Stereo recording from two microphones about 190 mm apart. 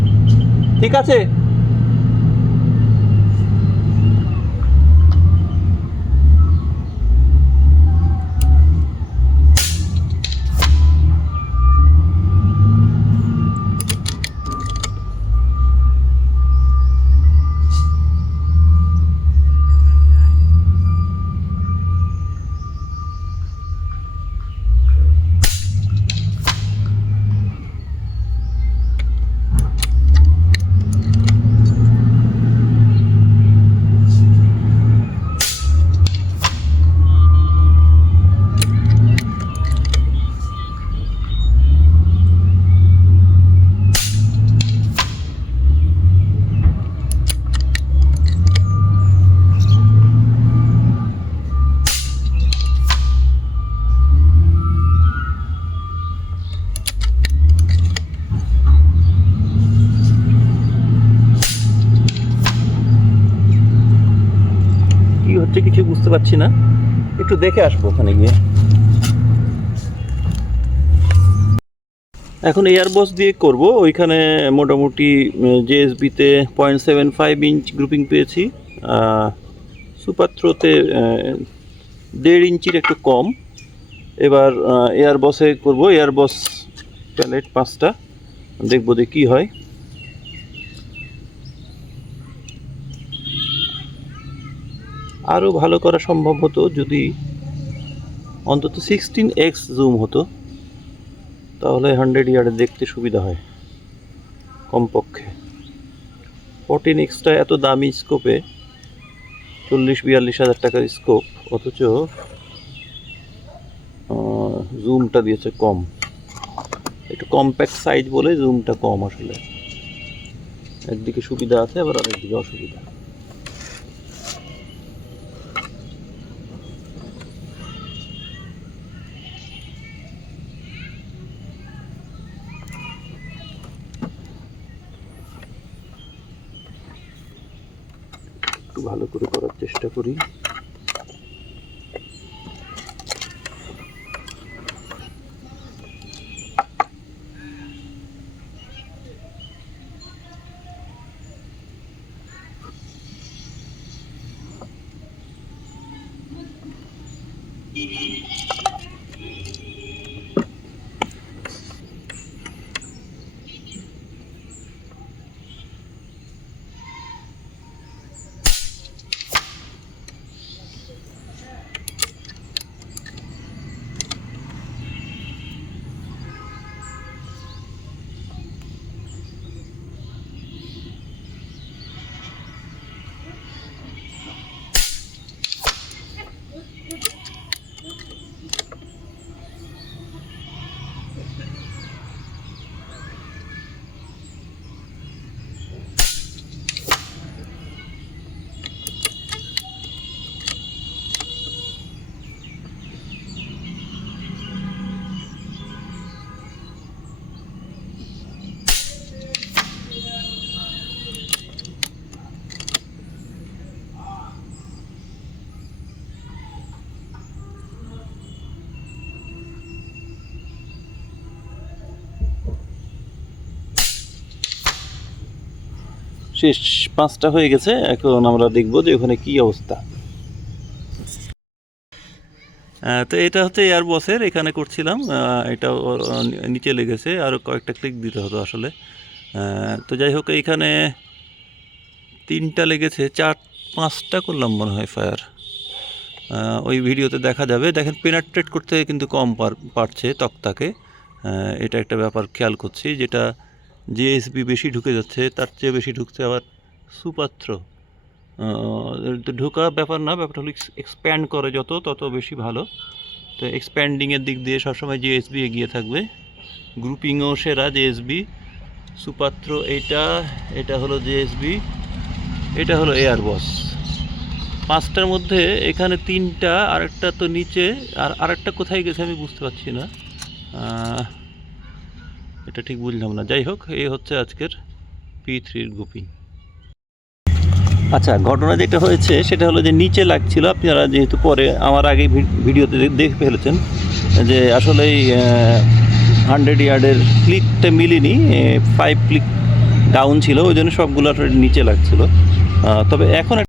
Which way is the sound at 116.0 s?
15° left (ahead or behind).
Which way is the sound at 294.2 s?
Centre (ahead or behind).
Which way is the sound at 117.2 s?
Centre (ahead or behind).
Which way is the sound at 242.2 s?
10° right (ahead or behind).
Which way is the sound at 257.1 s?
10° right (ahead or behind).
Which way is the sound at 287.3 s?
Centre (ahead or behind).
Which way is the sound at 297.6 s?
Centre (ahead or behind).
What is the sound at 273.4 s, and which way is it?
Speech, 25° right (ahead or behind).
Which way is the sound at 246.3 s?
5° right (ahead or behind).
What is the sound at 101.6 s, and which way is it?
Speech, 5° right (ahead or behind).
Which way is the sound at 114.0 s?
5° right (ahead or behind).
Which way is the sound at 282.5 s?
5° right (ahead or behind).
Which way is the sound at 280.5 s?
10° right (ahead or behind).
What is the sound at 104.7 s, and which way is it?
Speech, 5° right (ahead or behind).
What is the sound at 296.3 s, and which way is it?
Speech, 5° left (ahead or behind).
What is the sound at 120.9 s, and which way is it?
Speech, centre (ahead or behind).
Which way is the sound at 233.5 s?
10° right (ahead or behind).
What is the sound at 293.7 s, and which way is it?
Vehicle, 65° left (ahead or behind).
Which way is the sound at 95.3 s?
10° right (ahead or behind).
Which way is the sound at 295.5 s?
60° left (ahead or behind).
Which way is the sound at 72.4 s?
10° right (ahead or behind).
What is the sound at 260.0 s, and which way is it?
Speech, 20° right (ahead or behind).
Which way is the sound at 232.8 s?
5° right (ahead or behind).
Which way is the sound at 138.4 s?
10° left (ahead or behind).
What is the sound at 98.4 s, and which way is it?
Speech, 5° right (ahead or behind).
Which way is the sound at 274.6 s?
5° right (ahead or behind).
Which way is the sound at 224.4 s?
65° left (ahead or behind).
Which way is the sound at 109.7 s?
5° right (ahead or behind).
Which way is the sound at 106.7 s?
10° right (ahead or behind).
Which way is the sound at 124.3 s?
20° left (ahead or behind).